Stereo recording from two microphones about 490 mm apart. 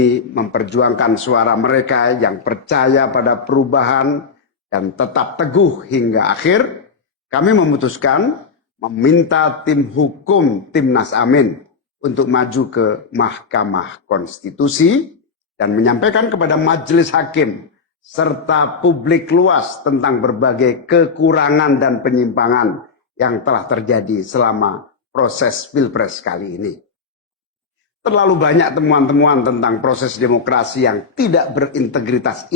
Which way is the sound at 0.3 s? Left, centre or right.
Centre.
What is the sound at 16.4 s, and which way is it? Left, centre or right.
A man's voice, left.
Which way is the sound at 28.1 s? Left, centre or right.
Left.